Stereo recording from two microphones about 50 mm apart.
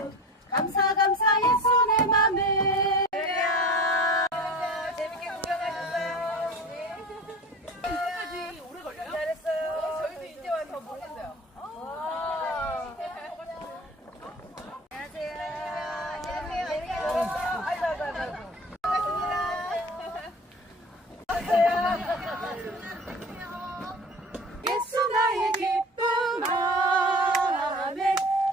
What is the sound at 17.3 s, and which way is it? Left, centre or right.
Chatter, centre.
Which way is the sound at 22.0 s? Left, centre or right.
Centre.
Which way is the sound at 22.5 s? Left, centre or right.
Right.